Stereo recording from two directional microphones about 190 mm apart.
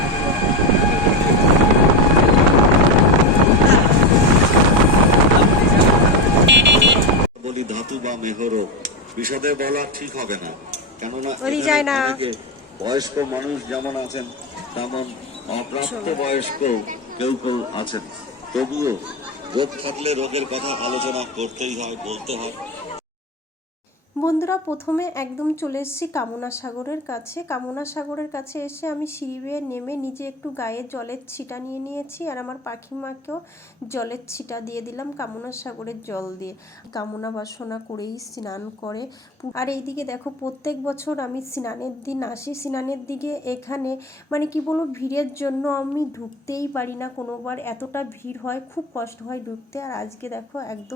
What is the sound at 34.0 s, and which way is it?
A woman's voice, 15° left (ahead or behind).